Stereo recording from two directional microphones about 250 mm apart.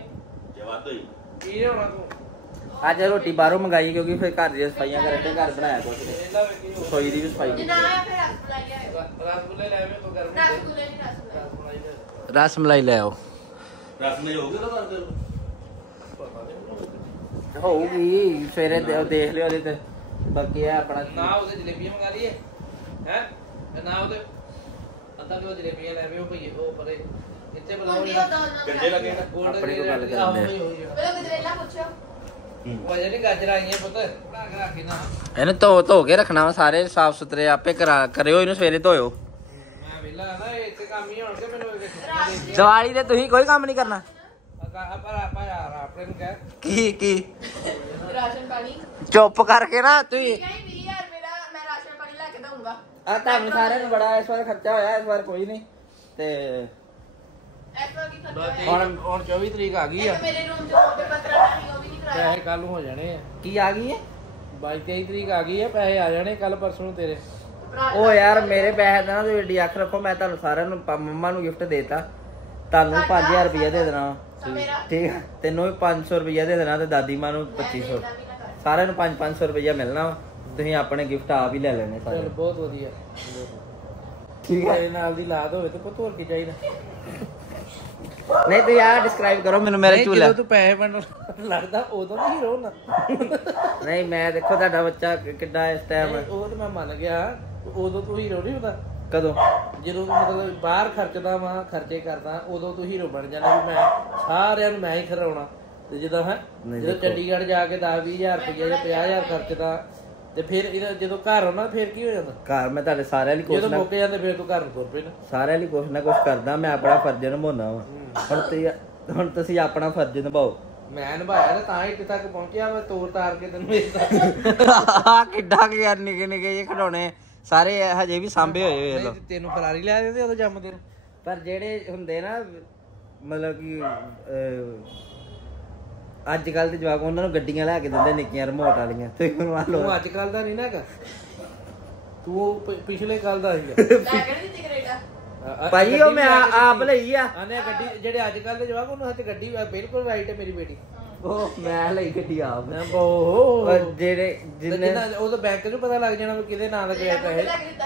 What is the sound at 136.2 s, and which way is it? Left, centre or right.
Speech, centre.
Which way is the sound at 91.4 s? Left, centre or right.
Centre.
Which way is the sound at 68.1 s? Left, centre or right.
Centre.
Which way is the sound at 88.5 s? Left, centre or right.
Centre.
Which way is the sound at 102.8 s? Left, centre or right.
Centre.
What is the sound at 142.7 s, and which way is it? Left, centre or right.
Speech, centre.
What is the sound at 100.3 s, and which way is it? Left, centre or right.
A man's voice, centre.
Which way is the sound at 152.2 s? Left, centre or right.
Centre.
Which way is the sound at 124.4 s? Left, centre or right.
Centre.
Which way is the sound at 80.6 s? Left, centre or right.
Centre.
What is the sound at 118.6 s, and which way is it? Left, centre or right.
A man's voice, centre.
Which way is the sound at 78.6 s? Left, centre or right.
Centre.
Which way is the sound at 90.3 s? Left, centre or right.
Right.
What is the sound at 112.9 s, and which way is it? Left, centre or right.
A man's voice, centre.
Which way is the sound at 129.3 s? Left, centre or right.
Right.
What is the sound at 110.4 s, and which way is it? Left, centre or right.
A man's voice, centre.